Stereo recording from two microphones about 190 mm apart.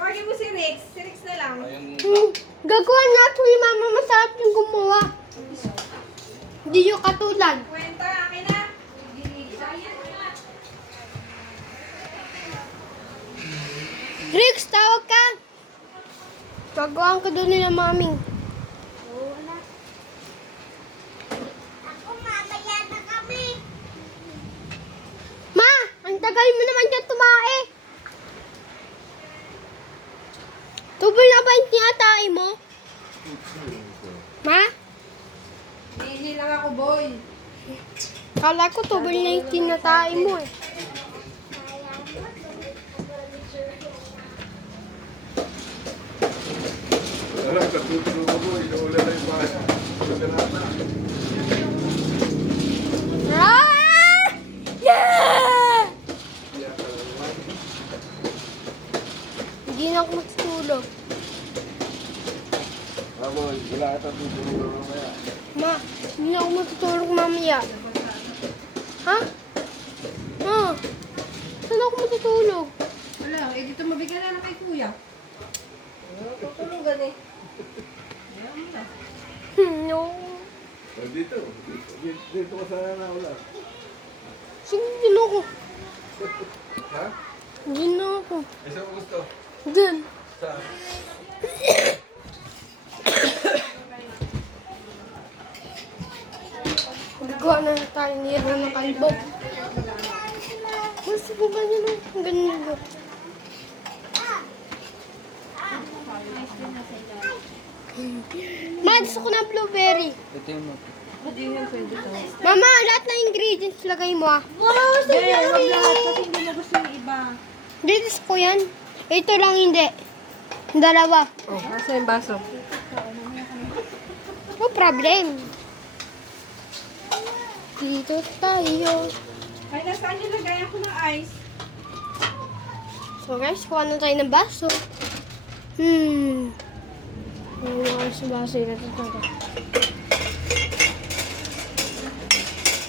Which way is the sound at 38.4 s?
30° left (ahead or behind).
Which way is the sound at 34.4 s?
35° left (ahead or behind).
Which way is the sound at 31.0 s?
45° left (ahead or behind).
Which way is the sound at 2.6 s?
15° left (ahead or behind).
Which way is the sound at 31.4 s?
65° left (ahead or behind).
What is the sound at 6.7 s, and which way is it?
A woman's voice, centre (ahead or behind).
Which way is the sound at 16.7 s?
10° left (ahead or behind).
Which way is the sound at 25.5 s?
15° left (ahead or behind).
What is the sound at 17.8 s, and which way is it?
A child's voice, 15° left (ahead or behind).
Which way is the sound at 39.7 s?
10° left (ahead or behind).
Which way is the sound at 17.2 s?
35° left (ahead or behind).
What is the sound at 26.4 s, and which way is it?
A child's voice, 45° left (ahead or behind).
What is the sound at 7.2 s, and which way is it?
A child's voice, 10° left (ahead or behind).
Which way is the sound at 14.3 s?
35° left (ahead or behind).